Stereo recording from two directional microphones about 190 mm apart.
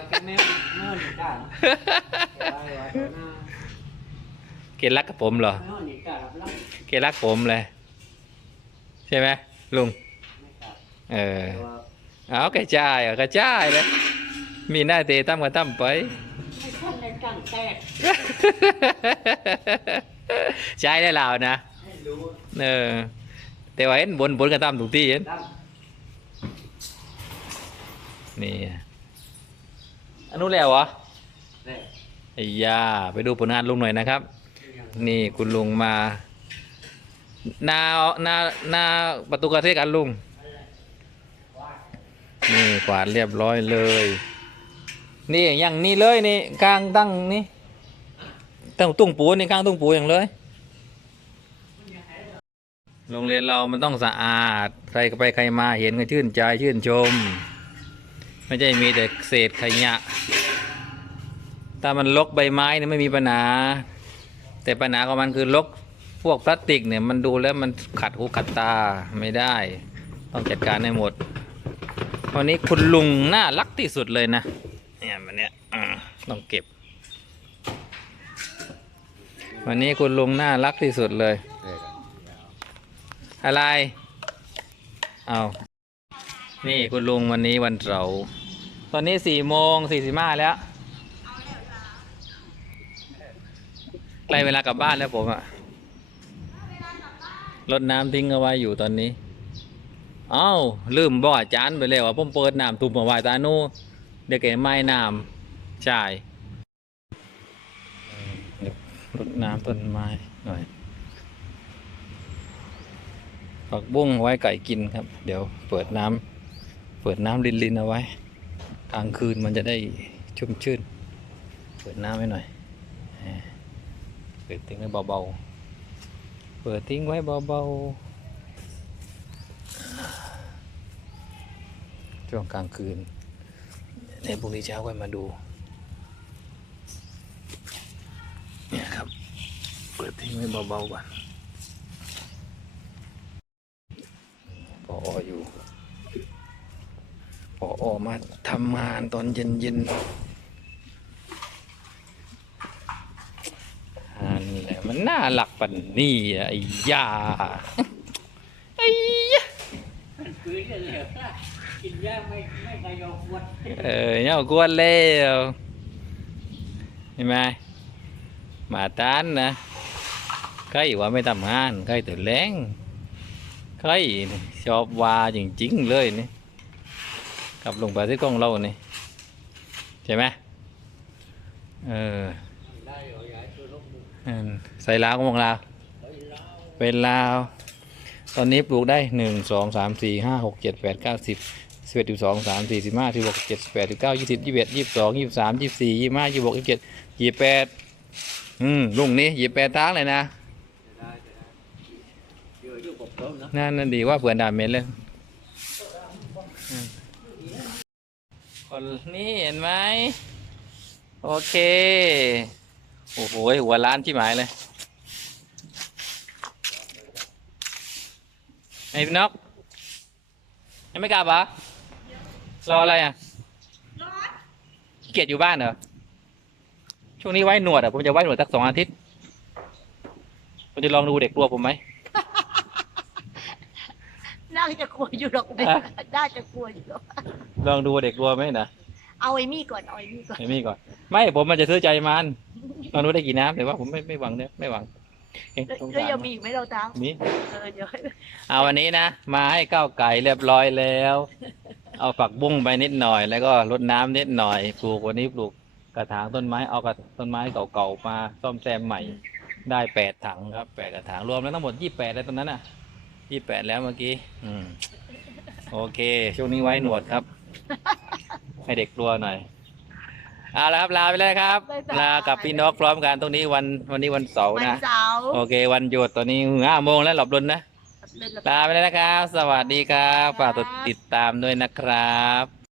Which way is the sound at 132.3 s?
Centre (ahead or behind).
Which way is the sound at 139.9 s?
5° right (ahead or behind).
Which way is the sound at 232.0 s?
55° left (ahead or behind).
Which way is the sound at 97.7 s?
15° left (ahead or behind).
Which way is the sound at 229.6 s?
45° right (ahead or behind).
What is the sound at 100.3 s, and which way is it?
Speech, 25° left (ahead or behind).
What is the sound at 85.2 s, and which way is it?
Speech, centre (ahead or behind).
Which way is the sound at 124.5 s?
5° right (ahead or behind).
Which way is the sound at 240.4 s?
10° right (ahead or behind).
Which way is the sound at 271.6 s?
15° left (ahead or behind).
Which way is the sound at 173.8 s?
5° left (ahead or behind).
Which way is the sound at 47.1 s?
15° right (ahead or behind).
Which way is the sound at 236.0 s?
10° left (ahead or behind).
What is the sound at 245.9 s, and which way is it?
Speech, 15° left (ahead or behind).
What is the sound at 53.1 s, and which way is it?
A man's voice, 5° right (ahead or behind).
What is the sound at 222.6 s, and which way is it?
Speech, centre (ahead or behind).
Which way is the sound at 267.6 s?
15° left (ahead or behind).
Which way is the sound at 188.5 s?
15° left (ahead or behind).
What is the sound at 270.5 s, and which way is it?
A man's voice, 10° right (ahead or behind).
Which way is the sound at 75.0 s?
5° right (ahead or behind).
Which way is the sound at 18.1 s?
Centre (ahead or behind).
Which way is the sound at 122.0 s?
5° left (ahead or behind).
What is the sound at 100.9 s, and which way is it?
Speech, 10° left (ahead or behind).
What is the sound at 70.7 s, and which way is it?
Speech, centre (ahead or behind).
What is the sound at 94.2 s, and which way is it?
Speech, centre (ahead or behind).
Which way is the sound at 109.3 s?
Centre (ahead or behind).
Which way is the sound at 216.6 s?
15° left (ahead or behind).